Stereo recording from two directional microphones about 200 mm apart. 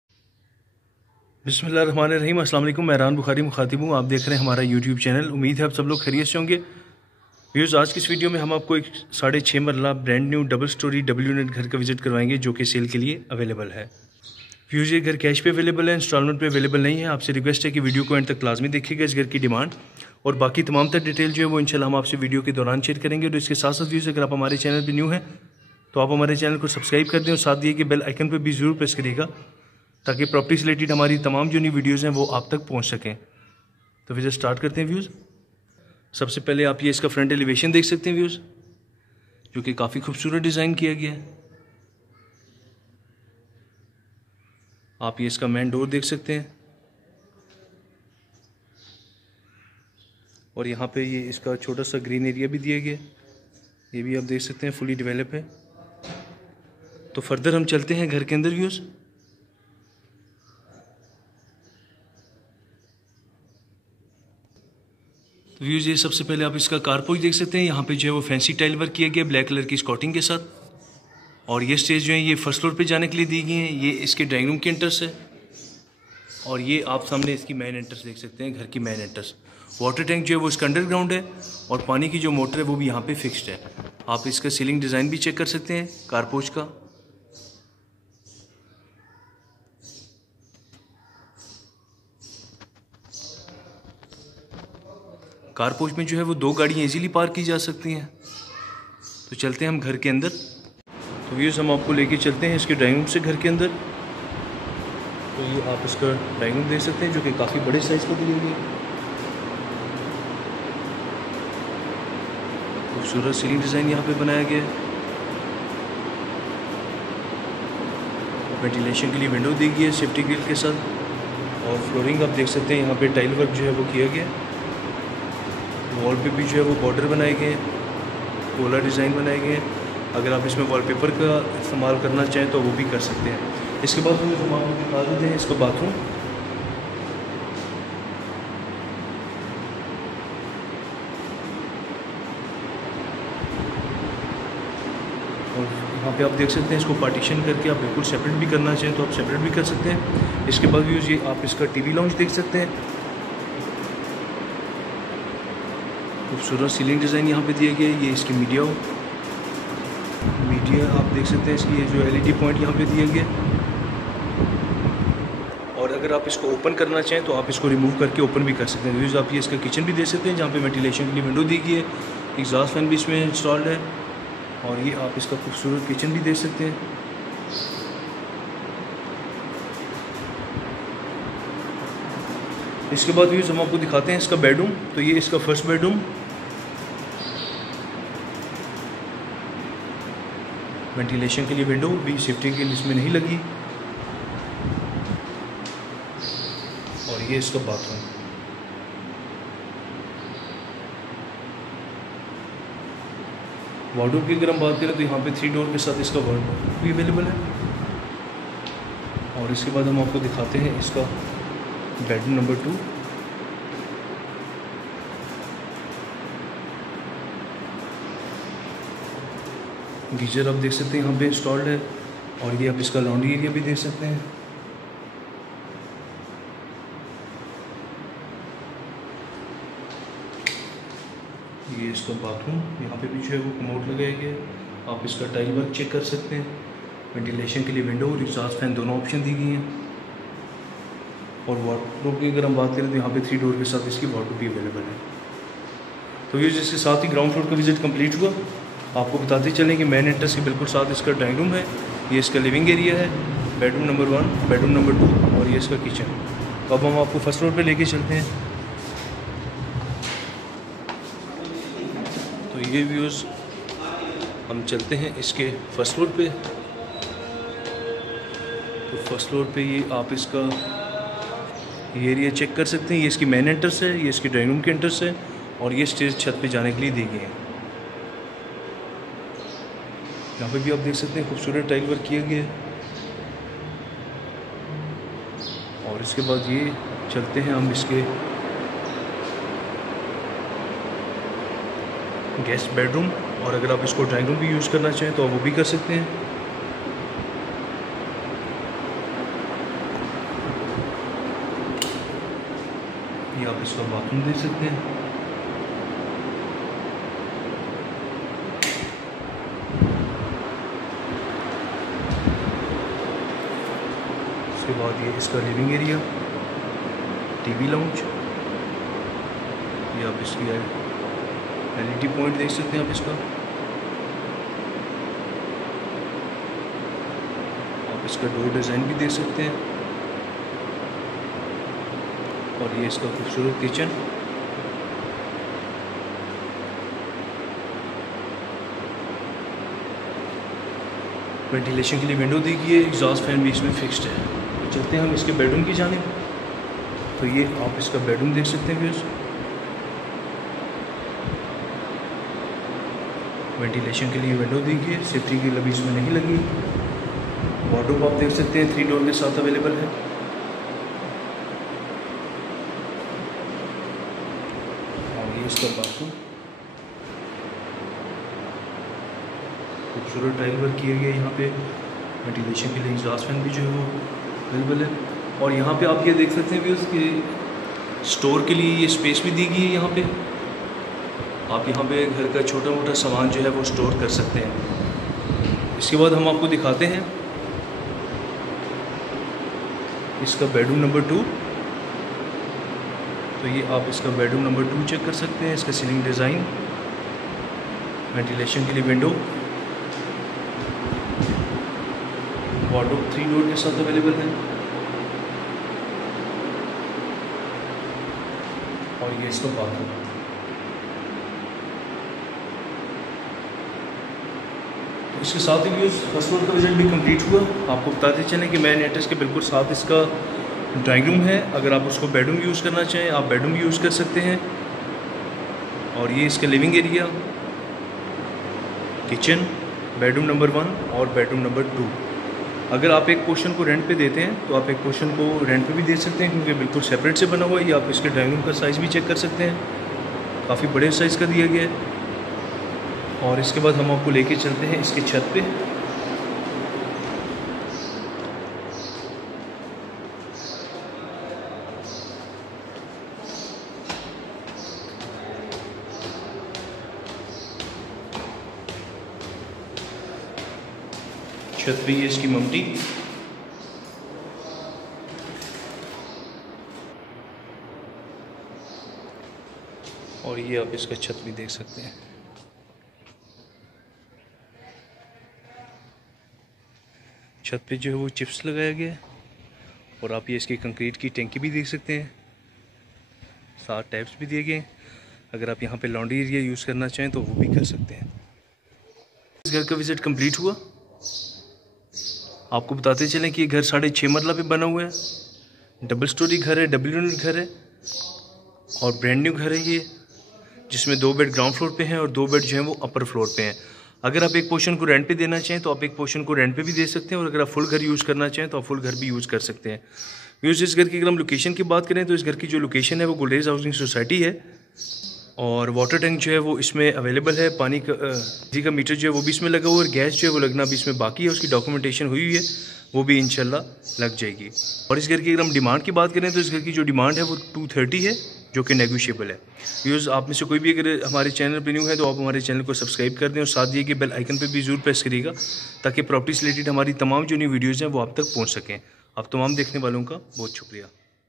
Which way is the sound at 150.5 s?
5° left (ahead or behind).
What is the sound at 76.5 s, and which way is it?
A man's voice, 5° right (ahead or behind).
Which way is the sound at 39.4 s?
5° left (ahead or behind).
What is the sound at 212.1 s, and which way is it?
Speech, 5° left (ahead or behind).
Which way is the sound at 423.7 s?
5° left (ahead or behind).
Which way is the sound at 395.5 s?
5° left (ahead or behind).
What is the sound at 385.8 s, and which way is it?
A man's voice, 5° right (ahead or behind).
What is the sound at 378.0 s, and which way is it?
A man's voice, centre (ahead or behind).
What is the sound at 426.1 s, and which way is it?
A man's voice, centre (ahead or behind).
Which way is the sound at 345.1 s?
20° left (ahead or behind).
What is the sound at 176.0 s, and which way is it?
A man's voice, 10° left (ahead or behind).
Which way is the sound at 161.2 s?
Centre (ahead or behind).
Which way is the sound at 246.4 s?
5° left (ahead or behind).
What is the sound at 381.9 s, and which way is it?
A man's voice, centre (ahead or behind).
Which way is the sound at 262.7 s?
Centre (ahead or behind).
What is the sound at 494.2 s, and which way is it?
A man's voice, 5° left (ahead or behind).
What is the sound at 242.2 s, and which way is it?
A man's voice, 20° left (ahead or behind).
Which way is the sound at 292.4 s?
5° left (ahead or behind).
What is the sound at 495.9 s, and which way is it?
A man's voice, 5° right (ahead or behind).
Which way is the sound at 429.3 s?
5° left (ahead or behind).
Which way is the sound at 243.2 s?
10° left (ahead or behind).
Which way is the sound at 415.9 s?
15° left (ahead or behind).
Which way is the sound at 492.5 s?
5° left (ahead or behind).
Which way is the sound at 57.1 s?
Centre (ahead or behind).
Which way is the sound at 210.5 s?
5° left (ahead or behind).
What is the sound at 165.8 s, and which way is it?
A man's voice, centre (ahead or behind).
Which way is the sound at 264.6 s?
Centre (ahead or behind).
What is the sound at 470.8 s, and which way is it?
A man's voice, centre (ahead or behind).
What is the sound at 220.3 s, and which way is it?
A man's voice, 5° left (ahead or behind).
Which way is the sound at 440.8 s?
5° left (ahead or behind).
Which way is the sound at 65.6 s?
5° right (ahead or behind).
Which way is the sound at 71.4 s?
Centre (ahead or behind).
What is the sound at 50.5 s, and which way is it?
A man's voice, 5° left (ahead or behind).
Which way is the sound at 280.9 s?
5° left (ahead or behind).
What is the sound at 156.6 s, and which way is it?
Speech, 5° left (ahead or behind).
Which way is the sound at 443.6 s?
5° left (ahead or behind).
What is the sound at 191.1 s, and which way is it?
Speech, 5° left (ahead or behind).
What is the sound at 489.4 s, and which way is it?
A man's voice, 5° left (ahead or behind).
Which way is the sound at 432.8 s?
5° left (ahead or behind).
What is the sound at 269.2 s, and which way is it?
Speech, 5° right (ahead or behind).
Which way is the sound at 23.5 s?
10° left (ahead or behind).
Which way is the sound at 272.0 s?
Centre (ahead or behind).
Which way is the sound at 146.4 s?
5° left (ahead or behind).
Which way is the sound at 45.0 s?
Centre (ahead or behind).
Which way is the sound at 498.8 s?
5° left (ahead or behind).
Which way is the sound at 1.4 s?
5° left (ahead or behind).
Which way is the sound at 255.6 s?
5° left (ahead or behind).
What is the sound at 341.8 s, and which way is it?
A man's voice, centre (ahead or behind).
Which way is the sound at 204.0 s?
5° right (ahead or behind).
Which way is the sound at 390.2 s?
10° left (ahead or behind).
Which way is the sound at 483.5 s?
10° left (ahead or behind).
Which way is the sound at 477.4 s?
5° left (ahead or behind).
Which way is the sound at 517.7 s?
5° left (ahead or behind).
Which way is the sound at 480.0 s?
5° left (ahead or behind).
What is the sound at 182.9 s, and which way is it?
A man's voice, 10° left (ahead or behind).